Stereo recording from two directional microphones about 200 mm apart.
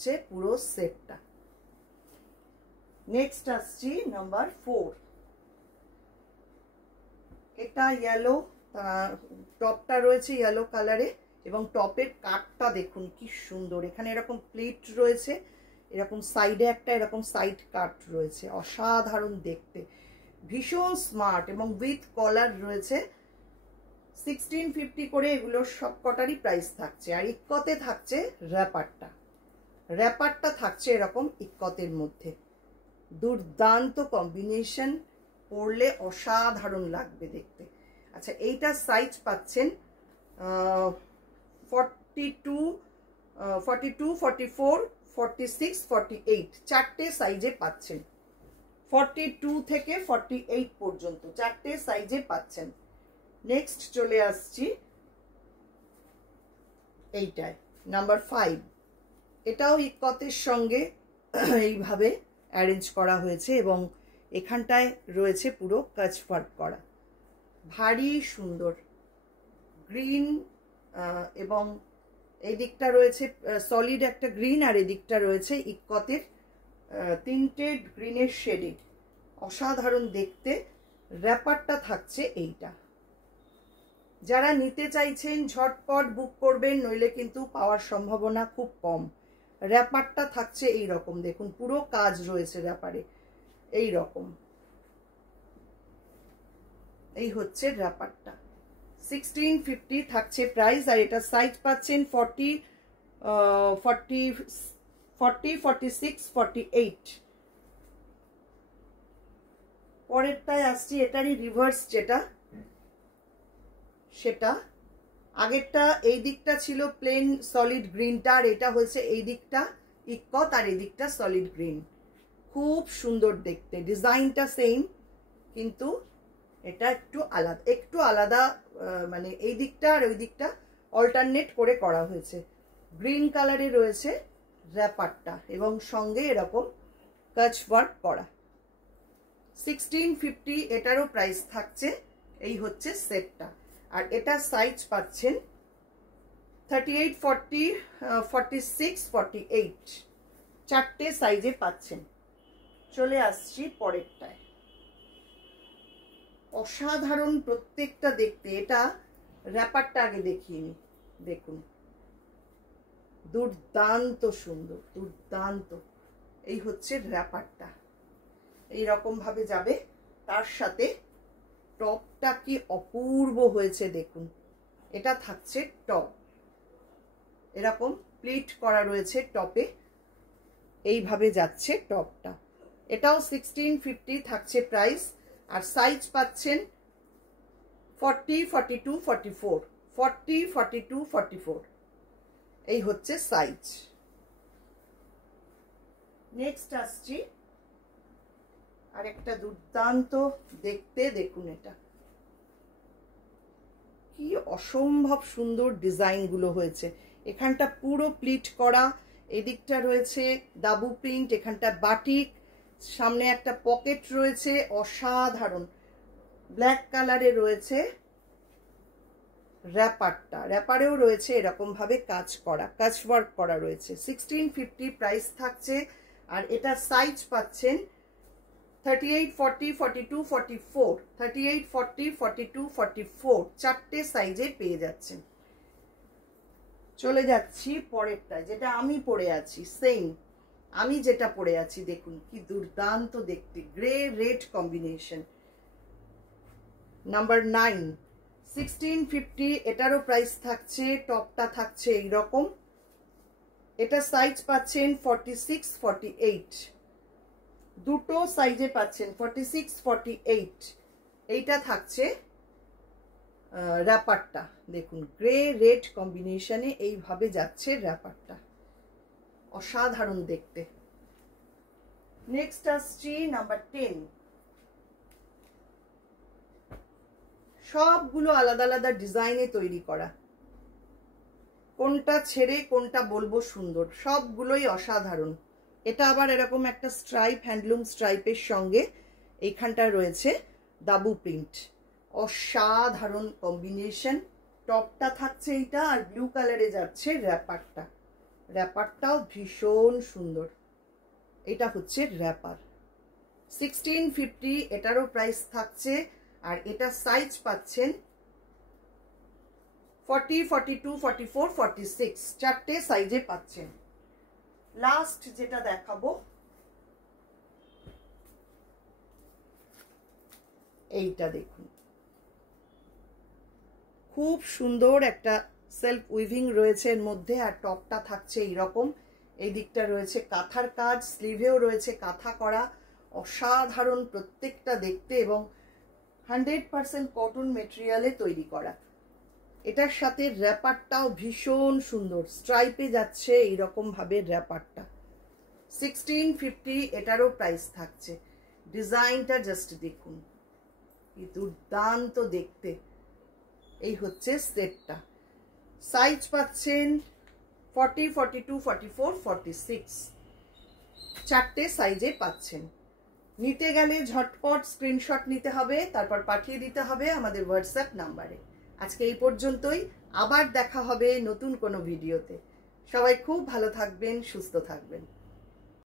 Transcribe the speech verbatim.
হচ্ছে পুরো সেটটা। নেক্সট আসছি নাম্বার ফোর। এটা ইয়েলো, টপটা রয়েছে ইয়েলো কালারে এবং টপের কাটটা দেখুন কি সুন্দর। এখানে এরকম প্লিট রয়েছে, এরকম সাইডে একটা এরকম সাইড কাট রয়েছে, অসাধারণ দেখতে, ভীষণ স্মার্ট এবং উইথ কলার রয়েছে। সিক্সটিন ফিফটি করে এগুলোর সব কটারই প্রাইস থাকছে। আর ইক্কতে থাকছে র্যাপারটা, র্যাপারটা থাকছে এরকম ইক্কতের মধ্যে। দুর্দান্ত কম্বিনেশন, পরলে অসাধারণ লাগবে দেখতে। আচ্ছা, এইটার সাইজ পাচ্ছেন forty two, forty two, forty four, forty six, forty eight, চারটে সাইজে পাচ্ছেন। ফর্টি টু থেকে ফর্টি এইট পর্যন্ত চারটে সাইজে পাচ্ছেন। নেক্সট চলে আসছি এইটায়, নাম্বার ফাইভ। এটাও ইক্কতের সঙ্গে এইভাবে অ্যারেঞ্জ করা হয়েছে এবং এখানটায় রয়েছে পুরো কাজ ওয়ার্ক করা, ভারী সুন্দর। গ্রিন এবং এই দিকটা রয়েছে সলিড একটা গ্রিন, আর এদিকটা রয়েছে ইক্কতের তিনটে গ্রিনের শেডে, অসাধারণ দেখতে। র্যাপারটা থাকছে এইটা। যারা নিতে চাইছেন ঝটপট বুক করবেন, নইলে কিন্তু পাওয়ার সম্ভাবনা খুব কম। র্যাপারটা থাকছে এই রকম, দেখুন পুরো কাজ রয়েছে র্যাপারে এই রকম। এই হচ্ছে র্যাপারটা, সিক্সটিন ফিফটি থাকছে প্রাইস। আর এটা সাইজ পাচ্ছেন forty, forty, forty, forty six, forty eight. পরেরটায় আসছি, এটারই রিভার্স যেটা, সেটা আগেরটা এই দিকটা ছিল প্লেন সলিড গ্রিনটা, আর এটা হয়েছে এই দিকটা ইক্কত আর এই দিকটা সলিড গ্রিন। খুব সুন্দর দেখতে, ডিজাইনটা সেম কিন্তু এটা একটু আলাদা, একটু আলাদা, মানে এই দিকটা আর ওই দিকটা অল্টারনেট করে করা হয়েছে। গ্রিন কালারে রয়েছে র্যাপারটা এবং সঙ্গে এরকম কাচ ওয়ার্ক করা। সিক্সটিন ফিফটি এটারও প্রাইস থাকছে। এই হচ্ছে সেটটা। আর এটা সাইজ পাচ্ছেন thirty eight, forty, forty six, forty eight, চারটে সাইজে পাচ্ছেন। চলে আসছি পরেরটায়, অসাধারণ প্রত্যেকটা দেখতে। এটা র্যাপারটা আগে দেখিয়ে নি, দেখুন দুর্দান্ত সুন্দর, দুর্দান্ত। এই হচ্ছে র্যাপারটা, এইরকম ভাবে যাবে। তার সাথে টপটা কি অপূর্ব হয়েছে দেখুন। এটা থাকছে টপ, এরকম প্লিট করা রয়েছে টপে, এইভাবে যাচ্ছে টপটা। এটাও সিক্সটিন ফিফটি থাকছে প্রাইস। আর সাইজ পাচ্ছেন forty, forty two, forty four, forty, forty two, forty four, এই হচ্ছে সাইজ। নেক্সট আসছি আর একটা দুর্দান্ত দেখতে, দেখুন এটা কি অসম্ভব সুন্দর ডিজাইন গুলো হয়েছে। এখানটা পুরো প্লিট করা, এদিকটা রয়েছে দাবু প্রিন্ট, এখানটা বাটিক, সামনে একটা পকেট রয়েছে অসাধারণ। ব্ল্যাক কালারে রয়েছে র্যাপারটা, র্যাপারেও রয়েছে এরকম ভাবে কাজ করা, কাজ ওয়ার্ক করা রয়েছে। সিক্সটিন ফিফটি প্রাইস থাকছে। আর এটার সাইজ পাচ্ছেন thirty eight, forty, forty two, forty four, thirty eight, forty, forty two, forty four, চারটে সাইজে পেয়ে যাচ্ছেন। চলে যাচ্ছি পরেরটা, যেটা আমি পরে আছি, সেম আমি যেটা পরে আছি। দেখুন কি দুর্দান্ত দেখতে, grey red combination. Number nine, sixteen fifty, এটারও প্রাইস থাকছে। টপটা থাকছে এইরকম, এটা সাইজ পাচ্ছেন ফর্টি সিক্স, ফর্টি এইট, দুটো সাইজে পাচ্ছেন ফর্টি সিক্স, ফর্টি এইট। এইটা থাকছে র্যাপারটা, দেখুন গ্রে রেড কম্বিনেশনে এইভাবে যাচ্ছে র্যাপারটা, অসাধারণ দেখতে। নেক্সট আসছি নাম্বার টেন। সবগুলো আলাদা আলাদা ডিজাইনে তৈরি করা, কোনটা ছেড়ে কোনটা বলবো সুন্দর, সবগুলোই অসাধারণ। এটা আবার এরকম একটা স্ট্রাইপ, হ্যান্ডলুম স্ট্রাইপের সঙ্গে এইখানটা রয়েছে দাবু প্রিন্ট, অসাধারণ কম্বিনেশন। টপটা থাকছে এইটা, আর ব্লু কালারে যাচ্ছে র্যাপারটা, র্যাপারটাও ভীষণ সুন্দর। এটা হচ্ছে র্যাপার, সিক্সটিন ফিফটি, এটারও প্রাইস থাকছে। আর এটা সাইজ পাচ্ছেন forty, forty two, forty four, forty six, চারটে সাইজে পাচ্ছেন। লাস্ট যেটা দেখাবো এইটা দেখুন, খুব সুন্দর একটা সেলফ উইভিং রয়েছে এর মধ্যে। আর টপটা থাকছে এইরকম, এই দিকটা রয়েছে কাঁথার কাজ, স্লিভেও রয়েছে কাঁথা করা, অসাধারণ প্রত্যেকটা দেখতে, এবং হান্ড্রেড পার্সেন্ট কটন মেটেরিয়ালে তৈরি করা। এটার সাথে র্যাপারটাও ভীষণ সুন্দর, স্ট্রাইপে যাচ্ছে এইরকম ভাবে র্যাপারটা। সিক্সটিন ফিফটি, এটারও প্রাইস থাকছে। ডিজাইনটা জাস্ট দেখুন কি দুর্দান্ত দেখতে। এই হচ্ছে সেটটা, সাইজ পাচ্ছেন forty, forty two, forty four, forty six, চারটে সাইজে পাচ্ছেন। নিতে গেলে ঝটপট স্ক্রিনশট নিতে হবে, তারপর পাঠিয়ে দিতে হবে আমাদের হোয়াটসঅ্যাপ নাম্বারে। আজকে এই পর্যন্তই, আবার দেখা হবে নতুন কোনো ভিডিওতে। সবাই খুব ভালো থাকবেন, সুস্থ থাকবেন।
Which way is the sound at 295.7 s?
15° left (ahead or behind).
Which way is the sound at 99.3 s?
20° left (ahead or behind).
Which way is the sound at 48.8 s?
30° left (ahead or behind).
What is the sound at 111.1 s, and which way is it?
Speech, 15° left (ahead or behind).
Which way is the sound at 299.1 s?
25° left (ahead or behind).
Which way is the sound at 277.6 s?
20° left (ahead or behind).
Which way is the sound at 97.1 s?
15° left (ahead or behind).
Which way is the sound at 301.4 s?
20° left (ahead or behind).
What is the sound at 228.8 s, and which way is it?
Speech, 15° left (ahead or behind).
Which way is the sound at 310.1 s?
15° left (ahead or behind).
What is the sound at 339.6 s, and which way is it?
Speech, 20° left (ahead or behind).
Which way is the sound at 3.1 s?
30° left (ahead or behind).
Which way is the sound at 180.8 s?
30° left (ahead or behind).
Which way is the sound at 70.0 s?
15° left (ahead or behind).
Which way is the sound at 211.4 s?
25° left (ahead or behind).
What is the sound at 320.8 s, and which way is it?
A woman's voice, 20° left (ahead or behind).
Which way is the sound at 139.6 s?
20° left (ahead or behind).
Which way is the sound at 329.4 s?
20° left (ahead or behind).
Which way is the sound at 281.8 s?
20° left (ahead or behind).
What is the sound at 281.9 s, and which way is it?
A woman's voice, 15° left (ahead or behind).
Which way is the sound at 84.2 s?
15° left (ahead or behind).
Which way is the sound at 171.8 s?
25° left (ahead or behind).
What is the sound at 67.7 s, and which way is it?
A woman's voice, 20° left (ahead or behind).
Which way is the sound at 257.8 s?
20° left (ahead or behind).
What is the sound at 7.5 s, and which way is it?
Speech, 15° left (ahead or behind).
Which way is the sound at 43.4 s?
15° left (ahead or behind).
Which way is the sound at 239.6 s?
20° left (ahead or behind).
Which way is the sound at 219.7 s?
20° left (ahead or behind).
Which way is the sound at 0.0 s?
20° left (ahead or behind).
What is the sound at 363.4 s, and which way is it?
A woman's voice, 20° left (ahead or behind).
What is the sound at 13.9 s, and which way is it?
Speech, 15° left (ahead or behind).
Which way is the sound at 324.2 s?
40° left (ahead or behind).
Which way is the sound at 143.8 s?
15° left (ahead or behind).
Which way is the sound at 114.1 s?
20° left (ahead or behind).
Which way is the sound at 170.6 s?
20° left (ahead or behind).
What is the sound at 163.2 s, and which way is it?
Speech, 25° left (ahead or behind).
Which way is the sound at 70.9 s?
15° left (ahead or behind).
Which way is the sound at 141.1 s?
15° left (ahead or behind).